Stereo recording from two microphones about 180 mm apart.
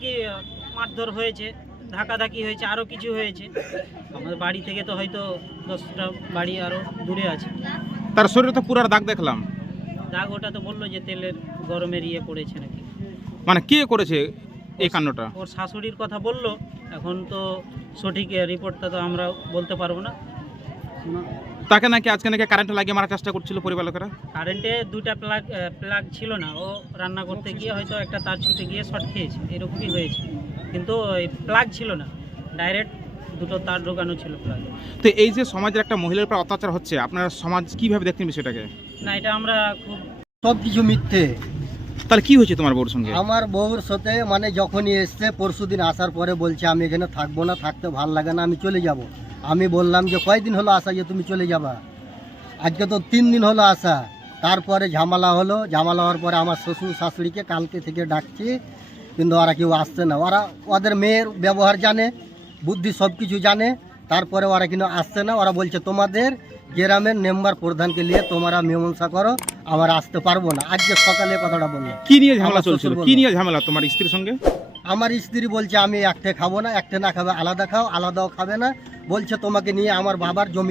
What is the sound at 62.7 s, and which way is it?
Speech, 20° right (ahead or behind).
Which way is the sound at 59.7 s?
5° right (ahead or behind).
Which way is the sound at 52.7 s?
25° right (ahead or behind).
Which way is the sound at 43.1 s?
30° right (ahead or behind).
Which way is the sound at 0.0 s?
Centre (ahead or behind).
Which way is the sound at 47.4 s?
10° right (ahead or behind).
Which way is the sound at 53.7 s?
25° right (ahead or behind).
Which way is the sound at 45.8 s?
25° right (ahead or behind).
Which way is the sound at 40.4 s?
30° right (ahead or behind).